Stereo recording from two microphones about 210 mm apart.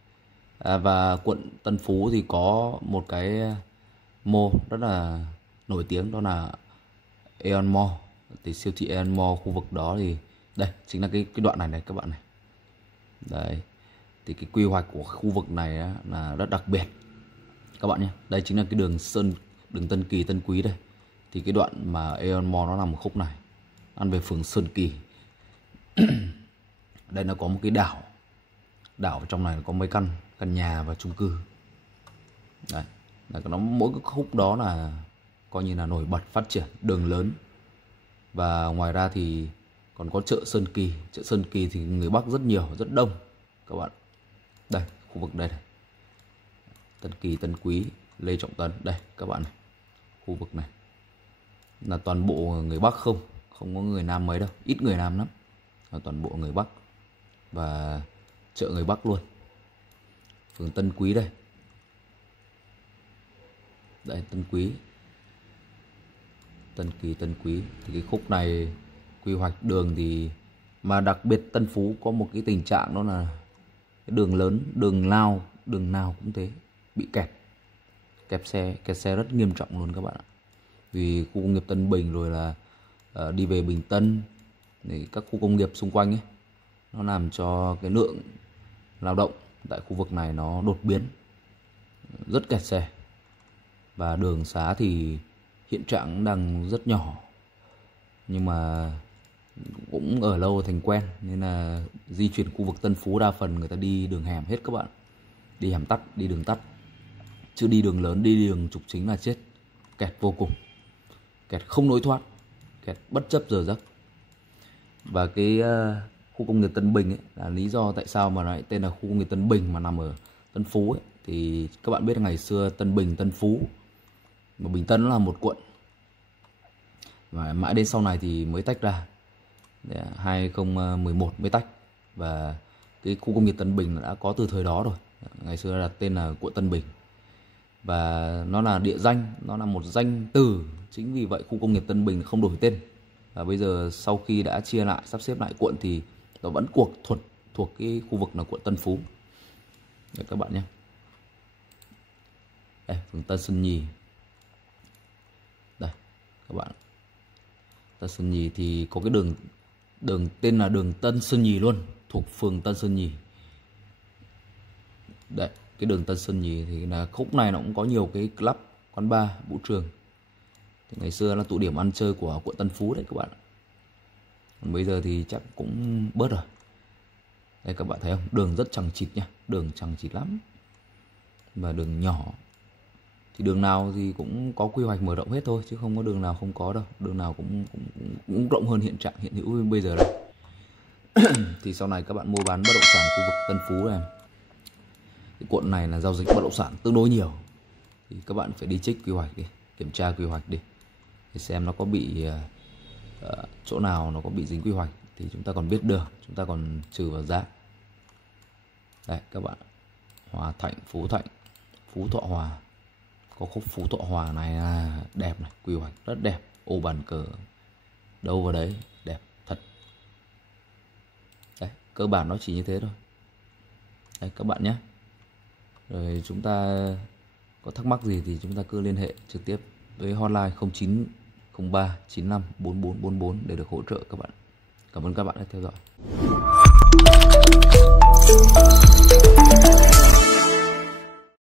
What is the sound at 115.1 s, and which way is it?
Speech, 20° right (ahead or behind).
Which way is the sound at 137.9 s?
20° right (ahead or behind).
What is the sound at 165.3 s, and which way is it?
A man's voice, 25° right (ahead or behind).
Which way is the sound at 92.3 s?
20° right (ahead or behind).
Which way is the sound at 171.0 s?
25° right (ahead or behind).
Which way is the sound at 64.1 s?
20° right (ahead or behind).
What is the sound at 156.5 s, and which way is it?
A man's voice, 25° right (ahead or behind).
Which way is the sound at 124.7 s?
20° right (ahead or behind).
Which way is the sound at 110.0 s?
25° right (ahead or behind).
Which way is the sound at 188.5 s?
25° right (ahead or behind).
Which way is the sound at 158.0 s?
25° right (ahead or behind).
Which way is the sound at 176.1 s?
25° right (ahead or behind).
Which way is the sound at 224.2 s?
25° right (ahead or behind).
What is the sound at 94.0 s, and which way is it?
Speech, 20° right (ahead or behind).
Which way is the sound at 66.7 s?
25° right (ahead or behind).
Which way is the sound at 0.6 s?
20° right (ahead or behind).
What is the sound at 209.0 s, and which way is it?
Speech, 20° right (ahead or behind).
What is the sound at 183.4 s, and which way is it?
A man's voice, 25° right (ahead or behind).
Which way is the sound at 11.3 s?
20° right (ahead or behind).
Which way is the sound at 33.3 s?
25° right (ahead or behind).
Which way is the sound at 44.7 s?
20° right (ahead or behind).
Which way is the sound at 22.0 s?
20° right (ahead or behind).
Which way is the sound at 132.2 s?
20° right (ahead or behind).